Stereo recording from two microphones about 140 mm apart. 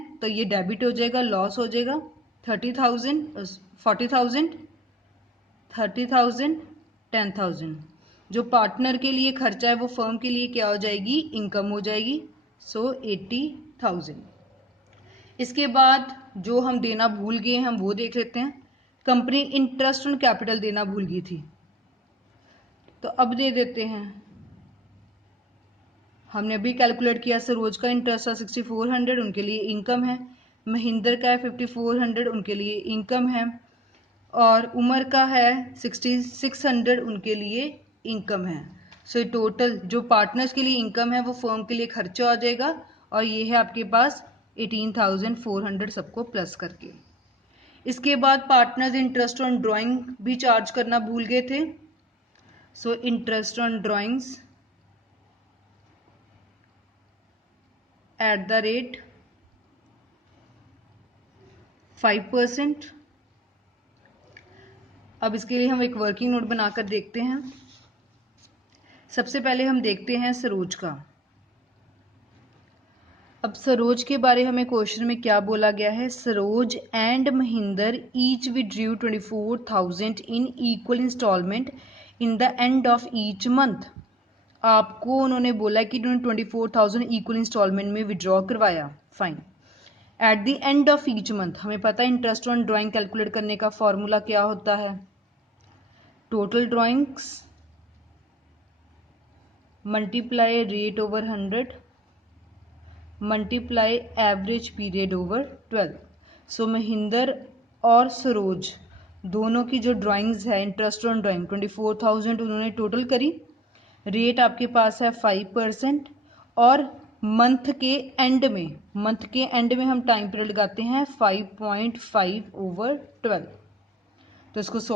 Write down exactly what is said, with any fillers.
तो ये डेबिट हो जाएगा, लॉस हो जाएगा thirty thousand, forty thousand, thirty thousand, ten thousand. जो पार्टनर के लिए खर्चा है वो फर्म के लिए क्या हो जाएगी, इनकम हो जाएगी, सो एट्टी थाउजेंड। इसके बाद जो हम देना भूल गए हम वो देख लेते हैं। कंपनी इंटरेस्ट ऑन कैपिटल देना भूल गई थी, तो अब दे देते हैं। हमने अभी कैलकुलेट किया, सरोज का इंटरेस्ट है सिक्सटी फोर हंड्रेड, उनके लिए इनकम है। महेंद्र का है फिफ्टी फोर हंड्रेड, उनके लिए इनकम है। और उमर का है सिक्सटी सिक्स हंड्रेड, उनके लिए इनकम है। सो so, टोटल जो पार्टनर्स के लिए इनकम है वो फर्म के लिए खर्चा आ जाएगा, और ये है आपके पास एटीन थाउजेंड फोर हंड्रेड सबको प्लस करके। इसके बाद पार्टनर्स इंटरेस्ट ऑन ड्राइंग भी चार्ज करना भूल गए थे। So interest on drawings at the rate five percent. अब इसके लिए हम एक वर्किंग नोट बनाकर देखते हैं। सबसे पहले हम देखते हैं सरोज का। अब सरोज के बारे हमें क्वेश्चन में क्या बोला गया है, Saroj and Mahendra each withdrew twenty four thousand in equal instalment in the end of each month. आपको उन्होंने बोला कि उन्होंने twenty four thousand equal instalment में विड्रॉ करवाया, fine. At the end of each month हमें पता है इंटरेस्ट ऑन ड्राइंग कैलकुलेट करने का फॉर्मूला क्या होता है, total drawings multiply rate over hundred multiply average period over twelve. सो महेंद्र और सरोज दोनों की जो ड्राइंग्स है interest on drawing twenty four thousand उन्होंने टोटल करी, रेट आपके पास है फाइव परसेंट, और मंथ के एंड में मंथ के एंड में हम टाइम पीरियड लगाते हैं five point five over twelve. तो इसको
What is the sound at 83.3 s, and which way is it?
A woman's voice, 45° right (ahead or behind).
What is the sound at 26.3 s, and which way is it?
Speech, 45° right (ahead or behind).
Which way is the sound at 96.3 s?
50° right (ahead or behind).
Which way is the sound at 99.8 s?
45° right (ahead or behind).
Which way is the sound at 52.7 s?
55° right (ahead or behind).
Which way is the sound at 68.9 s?
55° right (ahead or behind).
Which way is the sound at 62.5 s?
60° right (ahead or behind).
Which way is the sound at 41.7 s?
45° right (ahead or behind).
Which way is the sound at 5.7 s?
45° right (ahead or behind).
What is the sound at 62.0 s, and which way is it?
A woman's voice, 60° right (ahead or behind).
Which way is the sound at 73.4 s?
40° right (ahead or behind).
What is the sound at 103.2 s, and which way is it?
A woman's voice, 40° right (ahead or behind).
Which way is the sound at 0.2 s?
45° right (ahead or behind).